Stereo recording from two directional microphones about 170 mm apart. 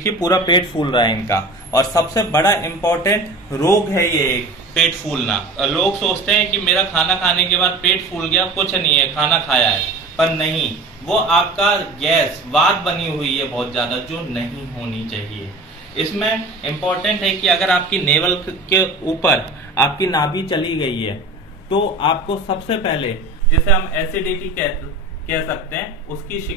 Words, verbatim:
कि पूरा पेट फूल रहा है इनका। और सबसे बड़ा इम्पोर्टेंट रोग है ये पेट फूलना। लोग सोचते हैं कि मेरा खाना खाने के बाद पेट फूल गया, कुछ नहीं है, खाना खाया है, पर नहीं, वो आपका गैस वात बनी हुई है बहुत ज्यादा, जो नहीं होनी चाहिए। इसमें इम्पोर्टेंट है कि अगर आपकी नेवल के ऊपर आपकी नाभि चली गई है तो आपको सबसे पहले, जिसे हम एसिडिटी कह, कह सकते हैं, उसकी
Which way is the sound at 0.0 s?
20° left (ahead or behind).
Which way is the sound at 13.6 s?
Centre (ahead or behind).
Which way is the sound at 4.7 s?
5° left (ahead or behind).